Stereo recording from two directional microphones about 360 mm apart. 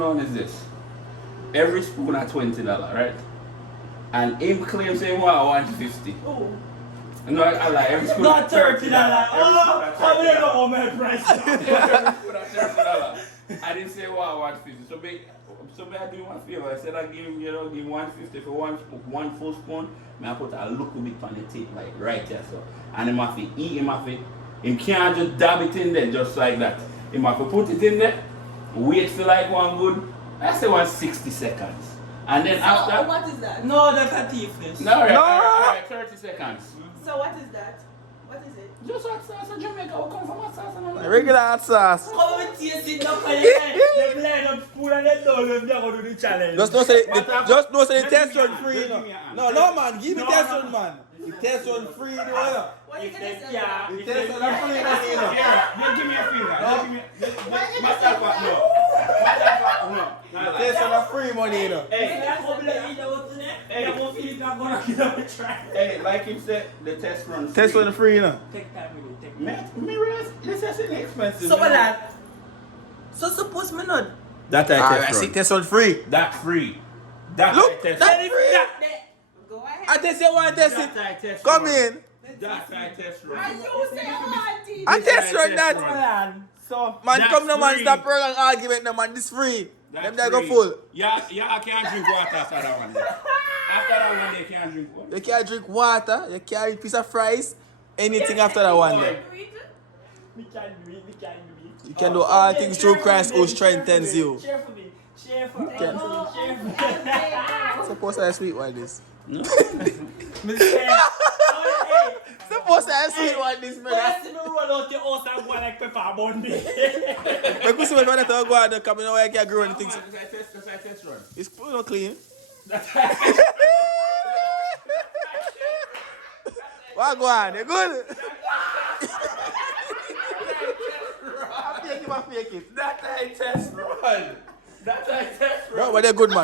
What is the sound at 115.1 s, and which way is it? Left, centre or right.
A man's voice, centre.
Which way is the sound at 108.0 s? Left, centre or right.
Centre.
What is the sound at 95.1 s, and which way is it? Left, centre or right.
A man's voice, centre.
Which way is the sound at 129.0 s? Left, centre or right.
Centre.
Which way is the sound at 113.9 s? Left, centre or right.
Centre.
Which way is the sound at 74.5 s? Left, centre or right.
Centre.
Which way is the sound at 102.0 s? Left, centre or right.
Centre.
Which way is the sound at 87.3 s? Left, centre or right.
Centre.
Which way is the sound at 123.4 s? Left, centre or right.
Right.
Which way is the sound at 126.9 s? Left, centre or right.
Centre.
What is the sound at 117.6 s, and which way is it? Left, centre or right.
A man's voice, centre.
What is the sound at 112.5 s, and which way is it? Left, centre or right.
A woman's voice, right.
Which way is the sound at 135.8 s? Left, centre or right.
Centre.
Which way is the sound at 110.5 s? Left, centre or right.
Centre.